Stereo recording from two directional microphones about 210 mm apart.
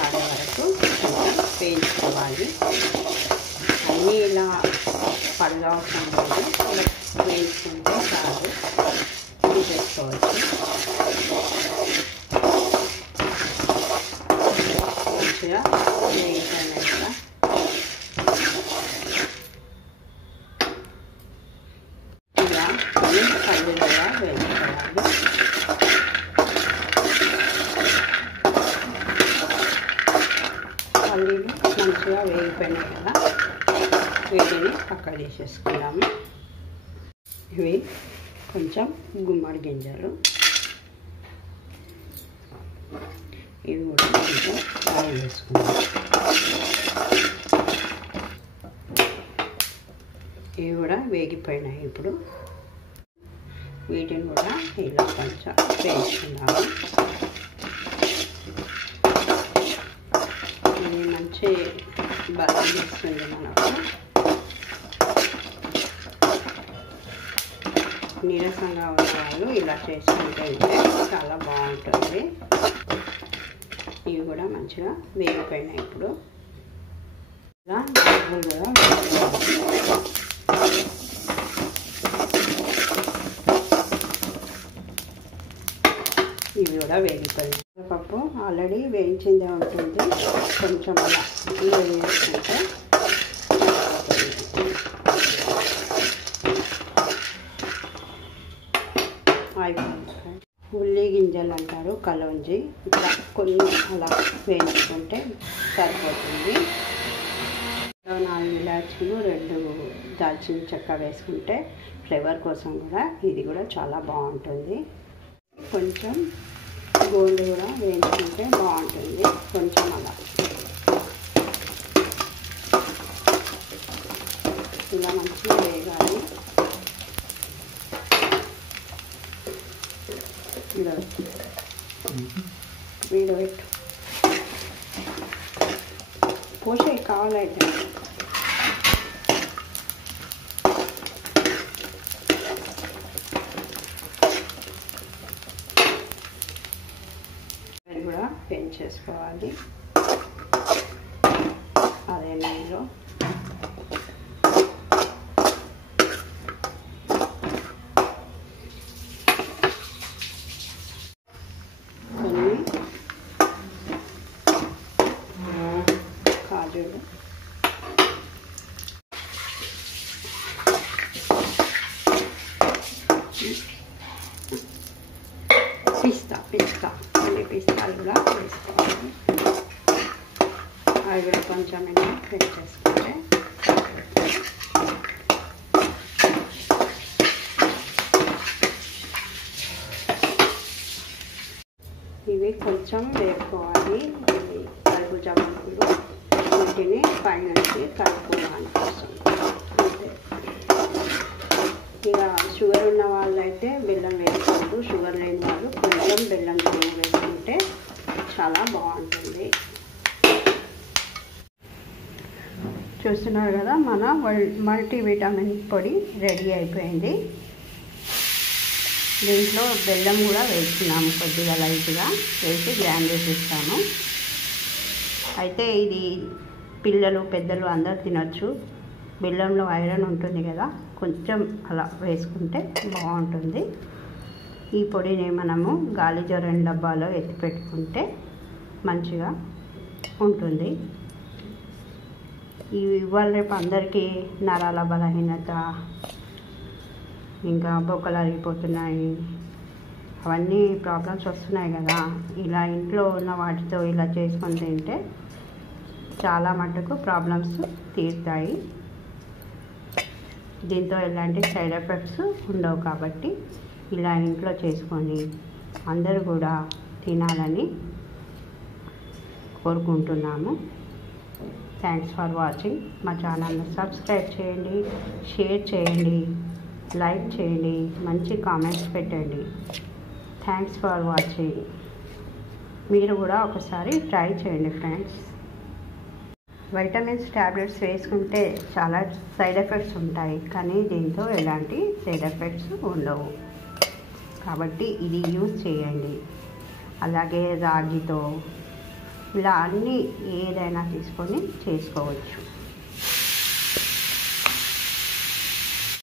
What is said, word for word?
ఆడే వరకు వేయించుకోవాలి. అన్నీ ఇలా పళ్ళు అవసరం లేదు, ఇలా వేయించుకుంటే చాలు, తీసేసుకోవచ్చు. మంచిగా వేయించాక ఇలా పళ్ళు కూడా వేయించుకోవాలి. పల్లీలు మంచిగా వేగిపోయినాయి కదా, వీటిని పక్కన తీసేసుకున్నాము. ఇవి కొంచెం గుమ్మడి గింజలు, ఇవి కూడా కొంచెం ఫ్రై చేసుకున్నాం. ఇవి కూడా వేగిపోయినాయి. ఇప్పుడు వీటిని కూడా ఇలా కొంచెం వేసుకున్నాము. ఇది మంచి బలం ఇస్తుంది మనకు. నీరసంగా ఉన్న వాళ్ళు ఇలా చేసుకుంటే చాలా బాగుంటుంది. ఇవి కూడా మంచిగా వేగిపోయినాయి. ఇప్పుడు ఇలా నువ్వులు కూడా ఇవి కూడా వేగిపోయినాయి. పప్పు ఆల్రెడీ వేయించిందే ఉంటుంది, కొంచెం అలా వేసుకుంటే ఉల్లి గింజలు అంటారు కలోంజి, ఇట్లా కొన్ని అలా వేయించుకుంటే సరిపోతుంది. నాలుగు ఇలాచీలు, రెండు దాల్చిన చెక్క వేసుకుంటే ఫ్లేవర్ కోసం కూడా ఇది కూడా చాలా బాగుంటుంది. కొంచెం గోల్డ్ కూడా వేయించుకుంటే బాగుంటుంది. కొంచెం అలా ఇలా మంచిగా వేగాలి. వీడియో పెట్టు పోషే కావాలంటే కూడా పెంచేసుకోవాలి. అదే నెయ్యిలో Konuyu kaldırdım. Sista pesta, le pesta allora questo. Allora facciamo queste spore. ఇవి కొంచెం వేసుకోవాలి. ఇవి కలుపు జాములు వీటిని పైనుంచి కలుపుకోవాలి కోసం అంతే. ఇక షుగర్ ఉన్న వాళ్ళు అయితే బెల్లం వేసుకోవద్దు, షుగర్ లేని వాళ్ళు కొంచెం బెల్లం వేసుకుంటే చాలా బాగుంటుంది. చూస్తున్నారు కదా మన మల్టీవిటమిన్ పొడి రెడీ అయిపోయింది. దీంట్లో బెల్లం కూడా వేస్తున్నాము, కొద్దిగా లైట్గా వేసి గ్రైండ్ చేసిస్తాము. అయితే ఇది పిల్లలు పెద్దలు అందరు తినొచ్చు. బెల్లంలో ఐరన్ ఉంటుంది కదా, కొంచెం అలా వేసుకుంటే బాగుంటుంది. ఈ పొడిని మనము గాలి జ్వరం డబ్బాలో ఎత్తి పెట్టుకుంటే మంచిగా ఉంటుంది. ఇవాళ రేపు అందరికీ నరాల బలహీనత, ఇంకా బొక్కలు అరిగిపోతున్నాయి, అవన్నీ ప్రాబ్లమ్స్ వస్తున్నాయి కదా. ఇలా ఇంట్లో ఉన్న వాటితో ఇలా చేసుకొని తింటే చాలా మటుకు ప్రాబ్లమ్స్ తీరుతాయి. దీంతో ఎలాంటి సైడ్ ఎఫెక్ట్స్ ఉండవు కాబట్టి ఇలా ఇంట్లో చేసుకొని అందరూ కూడా తినాలని కోరుకుంటున్నాము. Thanks for watching. మా ఛానల్ని సబ్స్క్రైబ్ చేయండి, షేర్ చేయండి, లైక్ చేయండి, మంచి కామెంట్స్ పెట్టండి. Thanks for watching. మీరు కూడా ఒకసారి ట్రై చేయండి ఫ్రెండ్స్. వైటమిన్స్ ట్యాబ్లెట్స్ వేసుకుంటే చాలా సైడ్ ఎఫెక్ట్స్ ఉంటాయి, కానీ దీంతో ఎలాంటి సైడ్ ఎఫెక్ట్స్ ఉండవు కాబట్టి ఇది యూజ్ చేయండి. అలాగే రాగితో ఇలా అన్నీ ఏదైనా తీసుకొని చేసుకోవచ్చు.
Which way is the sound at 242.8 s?
10° left (ahead or behind).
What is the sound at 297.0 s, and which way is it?
A woman's voice, 15° left (ahead or behind).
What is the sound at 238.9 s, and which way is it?
Speech, 15° left (ahead or behind).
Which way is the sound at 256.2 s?
10° left (ahead or behind).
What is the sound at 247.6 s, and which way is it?
Speech, 15° left (ahead or behind).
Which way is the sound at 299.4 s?
15° left (ahead or behind).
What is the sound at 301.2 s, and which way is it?
A woman's voice, 15° left (ahead or behind).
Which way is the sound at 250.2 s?
10° left (ahead or behind).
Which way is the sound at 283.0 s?
15° left (ahead or behind).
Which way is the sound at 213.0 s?
15° left (ahead or behind).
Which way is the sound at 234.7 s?
10° left (ahead or behind).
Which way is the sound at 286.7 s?
15° left (ahead or behind).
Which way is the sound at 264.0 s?
10° left (ahead or behind).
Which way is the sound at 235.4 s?
10° left (ahead or behind).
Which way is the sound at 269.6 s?
10° left (ahead or behind).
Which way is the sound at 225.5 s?
10° left (ahead or behind).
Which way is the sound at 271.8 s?
10° left (ahead or behind).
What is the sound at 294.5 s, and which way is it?
A woman's voice, 15° left (ahead or behind).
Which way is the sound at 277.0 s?
10° left (ahead or behind).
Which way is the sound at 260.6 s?
10° left (ahead or behind).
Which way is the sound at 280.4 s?
10° left (ahead or behind).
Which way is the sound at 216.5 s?
15° left (ahead or behind).